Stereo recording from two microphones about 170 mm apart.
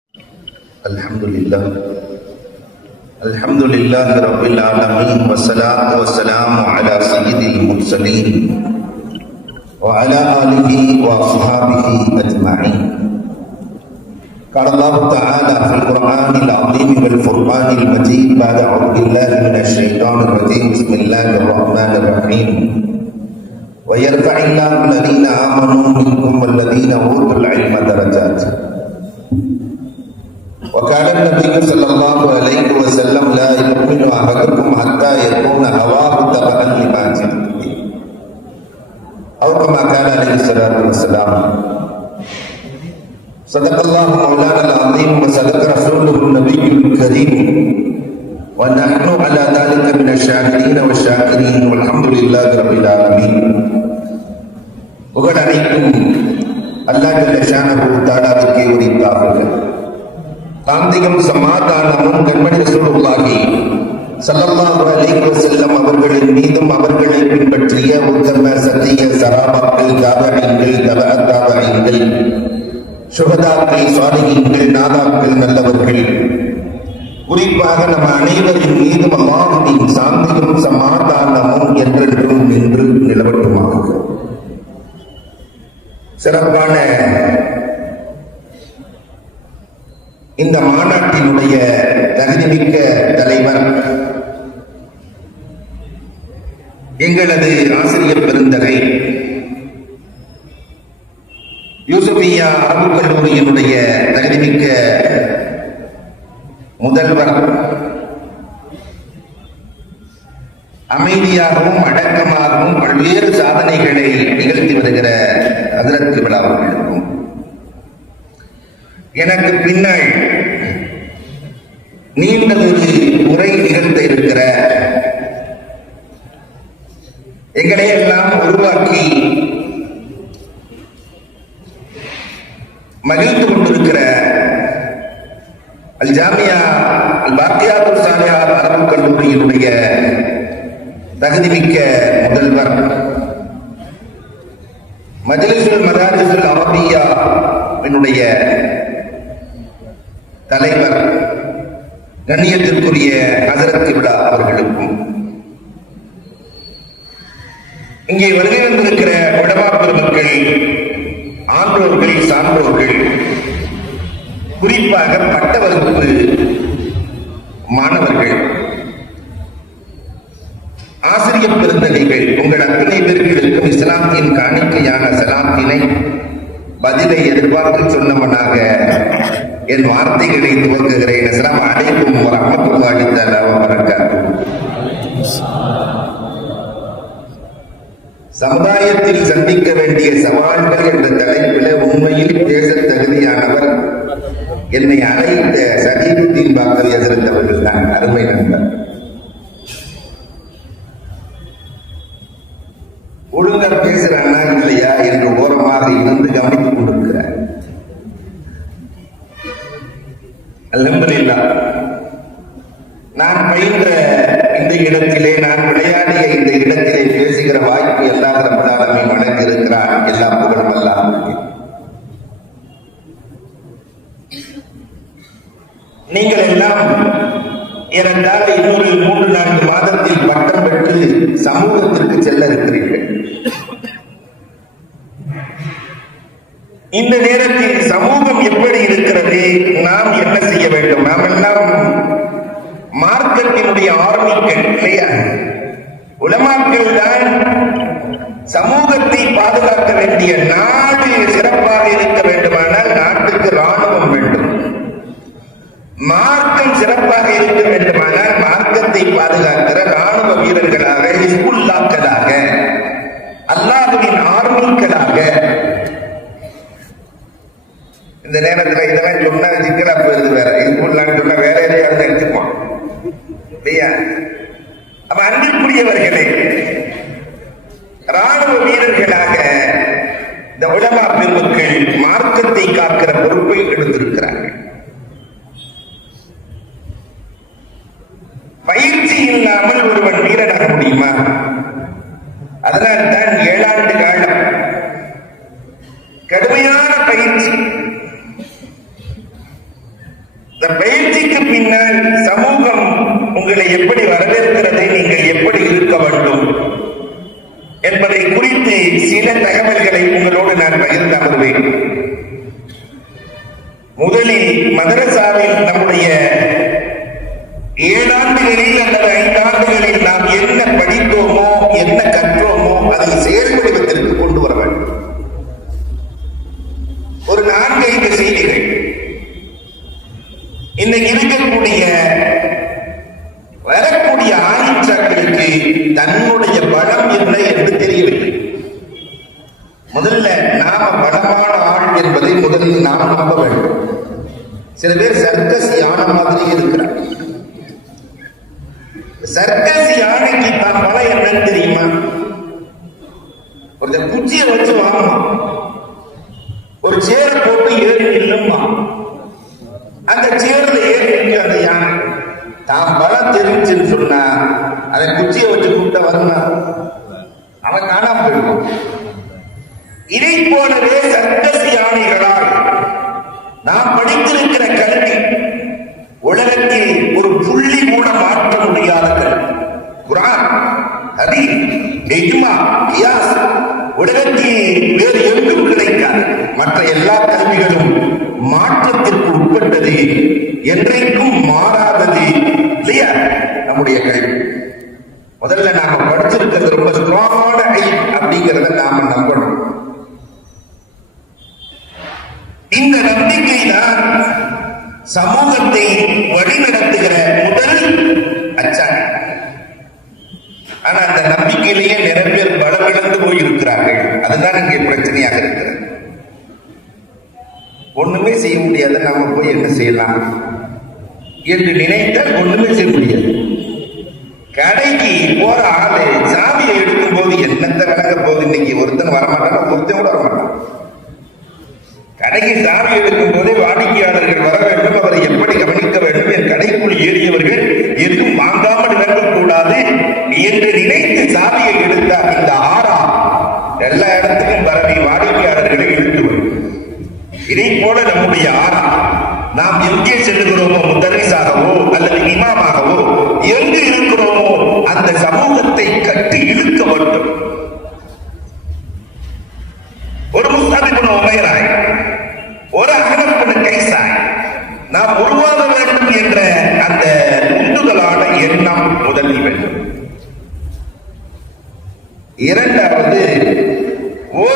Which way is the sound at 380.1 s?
50° right (ahead or behind).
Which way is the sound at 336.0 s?
55° right (ahead or behind).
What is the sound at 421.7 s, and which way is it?
Music, 75° right (ahead or behind).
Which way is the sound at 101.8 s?
85° right.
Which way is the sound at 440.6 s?
55° right (ahead or behind).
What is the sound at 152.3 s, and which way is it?
A man's voice, 75° right (ahead or behind).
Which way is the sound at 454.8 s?
80° right.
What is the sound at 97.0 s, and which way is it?
A man's voice, 70° right (ahead or behind).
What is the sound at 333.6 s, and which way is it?
Sheep, 50° right (ahead or behind).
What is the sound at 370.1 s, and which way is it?
A man's voice, 55° right (ahead or behind).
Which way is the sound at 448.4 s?
75° right (ahead or behind).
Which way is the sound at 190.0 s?
55° right (ahead or behind).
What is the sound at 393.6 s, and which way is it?
A man's voice, 55° right (ahead or behind).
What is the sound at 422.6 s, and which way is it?
Speech, 90° right.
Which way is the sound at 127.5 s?
75° right (ahead or behind).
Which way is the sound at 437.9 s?
75° right (ahead or behind).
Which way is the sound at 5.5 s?
90° right.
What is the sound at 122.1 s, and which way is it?
A man's voice, 70° right (ahead or behind).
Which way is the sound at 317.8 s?
50° right (ahead or behind).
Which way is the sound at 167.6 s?
75° right (ahead or behind).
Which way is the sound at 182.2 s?
70° right (ahead or behind).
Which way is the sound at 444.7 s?
65° right (ahead or behind).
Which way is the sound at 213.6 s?
55° right (ahead or behind).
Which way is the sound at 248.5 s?
55° right (ahead or behind).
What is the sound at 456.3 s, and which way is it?
Music, 75° right (ahead or behind).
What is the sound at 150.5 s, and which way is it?
A man's voice, 90° right.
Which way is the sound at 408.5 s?
55° right (ahead or behind).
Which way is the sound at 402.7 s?
60° right (ahead or behind).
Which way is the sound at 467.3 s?
80° right.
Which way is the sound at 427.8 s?
80° right.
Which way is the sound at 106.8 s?
90° right.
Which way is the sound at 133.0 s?
85° right.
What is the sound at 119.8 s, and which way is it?
A man's voice, 65° right (ahead or behind).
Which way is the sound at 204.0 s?
60° right (ahead or behind).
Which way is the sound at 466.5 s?
75° right (ahead or behind).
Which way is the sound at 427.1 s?
90° right.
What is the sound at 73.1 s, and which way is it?
A man's voice, 55° right (ahead or behind).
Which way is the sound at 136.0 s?
90° right.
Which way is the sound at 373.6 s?
55° right (ahead or behind).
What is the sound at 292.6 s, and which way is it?
A man's voice, 55° right (ahead or behind).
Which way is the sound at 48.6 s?
60° right (ahead or behind).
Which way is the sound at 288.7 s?
55° right (ahead or behind).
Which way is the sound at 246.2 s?
55° right (ahead or behind).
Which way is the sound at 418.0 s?
60° right (ahead or behind).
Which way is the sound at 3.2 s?
90° right.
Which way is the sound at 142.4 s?
90° right.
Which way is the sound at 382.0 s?
55° right (ahead or behind).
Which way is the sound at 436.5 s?
80° right.